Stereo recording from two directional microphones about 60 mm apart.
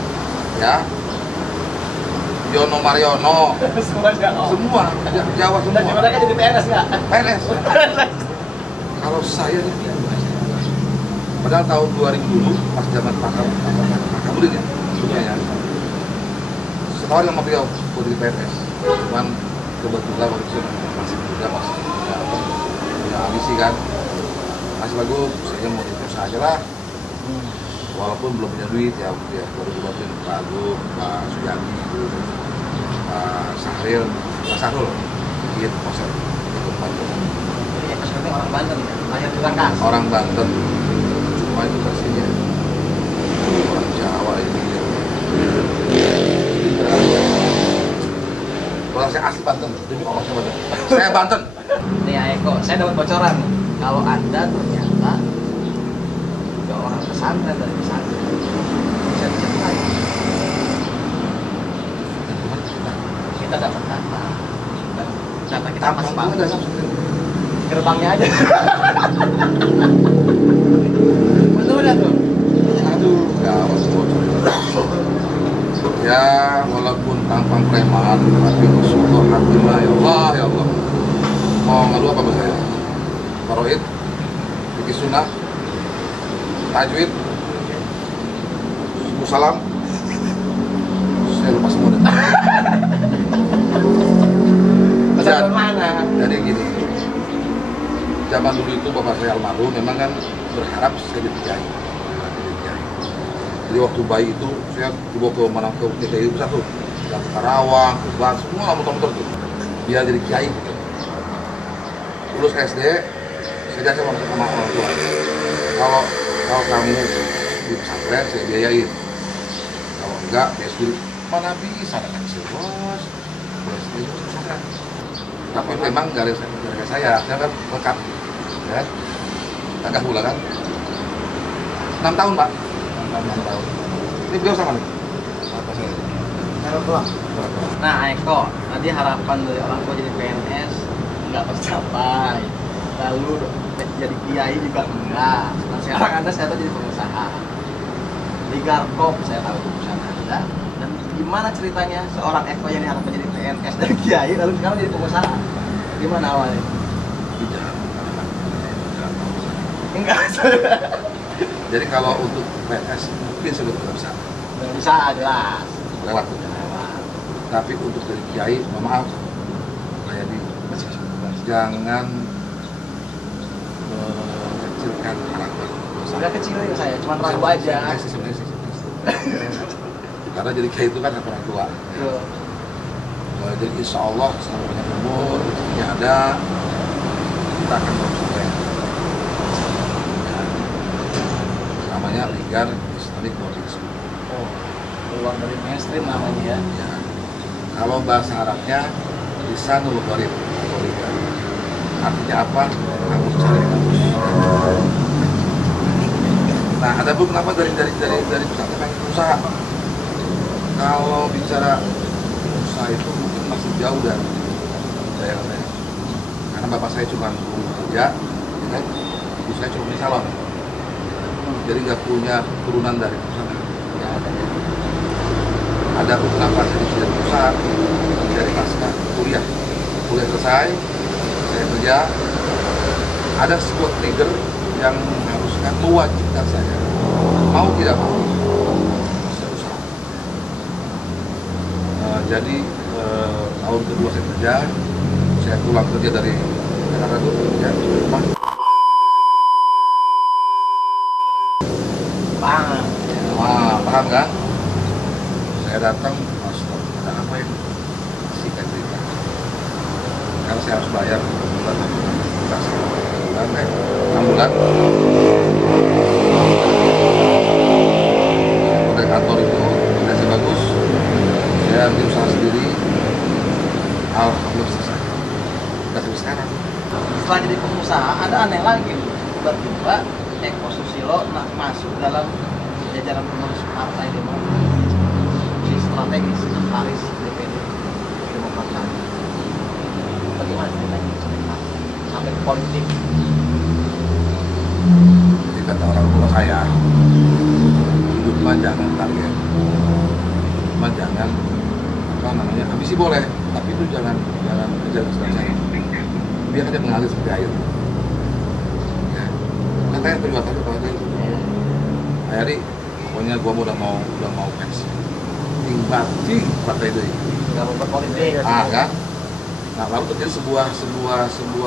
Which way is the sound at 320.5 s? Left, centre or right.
Centre.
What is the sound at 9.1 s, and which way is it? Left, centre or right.
Speech, centre.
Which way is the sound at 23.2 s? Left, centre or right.
Centre.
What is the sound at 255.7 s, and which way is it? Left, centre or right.
Speech, right.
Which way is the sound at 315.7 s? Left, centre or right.
Centre.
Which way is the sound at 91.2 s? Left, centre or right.
Centre.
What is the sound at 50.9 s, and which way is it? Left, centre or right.
Speech, centre.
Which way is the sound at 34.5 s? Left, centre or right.
Centre.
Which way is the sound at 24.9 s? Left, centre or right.
Centre.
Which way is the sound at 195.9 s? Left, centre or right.
Centre.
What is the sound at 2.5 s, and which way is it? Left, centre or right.
Speech, centre.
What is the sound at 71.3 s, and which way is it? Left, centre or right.
Vehicle, centre.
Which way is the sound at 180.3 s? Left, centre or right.
Right.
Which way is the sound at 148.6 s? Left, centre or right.
Centre.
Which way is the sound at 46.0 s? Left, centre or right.
Centre.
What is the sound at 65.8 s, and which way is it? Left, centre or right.
Speech, centre.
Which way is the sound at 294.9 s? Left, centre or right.
Centre.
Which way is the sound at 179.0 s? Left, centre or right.
Centre.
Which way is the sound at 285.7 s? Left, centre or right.
Centre.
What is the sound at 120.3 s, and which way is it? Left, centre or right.
Speech, centre.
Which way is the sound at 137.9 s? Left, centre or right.
Right.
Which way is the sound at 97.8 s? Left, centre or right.
Centre.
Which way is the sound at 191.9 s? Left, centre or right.
Centre.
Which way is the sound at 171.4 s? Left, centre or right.
Centre.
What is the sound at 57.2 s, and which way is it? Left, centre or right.
Speech, centre.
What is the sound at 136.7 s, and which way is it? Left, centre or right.
Speech, centre.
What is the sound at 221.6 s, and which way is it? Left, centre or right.
Speech, centre.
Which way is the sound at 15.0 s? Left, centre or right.
Centre.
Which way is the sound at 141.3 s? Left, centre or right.
Centre.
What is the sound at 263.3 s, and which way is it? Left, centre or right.
Vehicle, centre.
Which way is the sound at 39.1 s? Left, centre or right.
Centre.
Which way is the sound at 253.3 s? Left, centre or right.
Centre.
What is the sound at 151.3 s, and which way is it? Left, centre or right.
Speech, centre.